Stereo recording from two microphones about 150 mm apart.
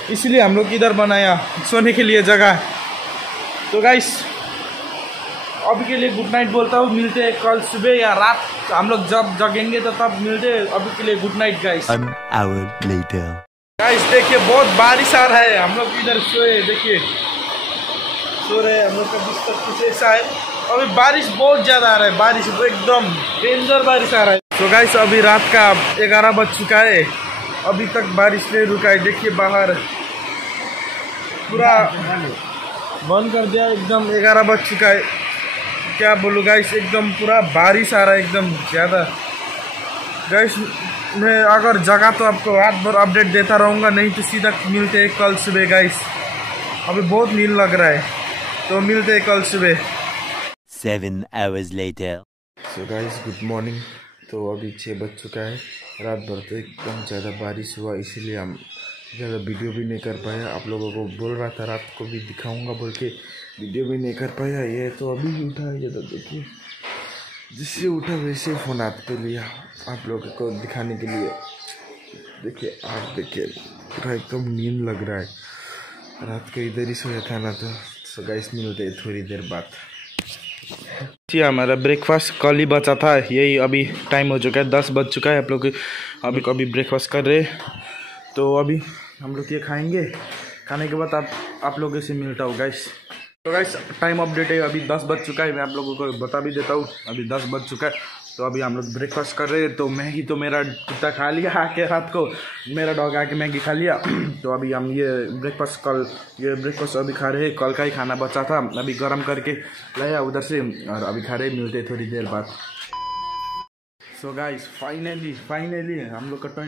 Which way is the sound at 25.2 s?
10° right (ahead or behind).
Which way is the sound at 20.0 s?
15° left (ahead or behind).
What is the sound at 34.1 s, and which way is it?
A man's voice, 25° right (ahead or behind).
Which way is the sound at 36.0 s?
10° right (ahead or behind).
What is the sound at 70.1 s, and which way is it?
Speech, 10° right (ahead or behind).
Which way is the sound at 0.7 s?
5° right (ahead or behind).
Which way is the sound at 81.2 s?
5° right (ahead or behind).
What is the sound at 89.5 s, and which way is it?
Speech, 15° right (ahead or behind).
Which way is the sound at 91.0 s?
Centre (ahead or behind).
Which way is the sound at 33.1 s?
35° right (ahead or behind).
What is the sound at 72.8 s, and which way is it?
Speech, centre (ahead or behind).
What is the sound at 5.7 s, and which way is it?
Speech, 5° right (ahead or behind).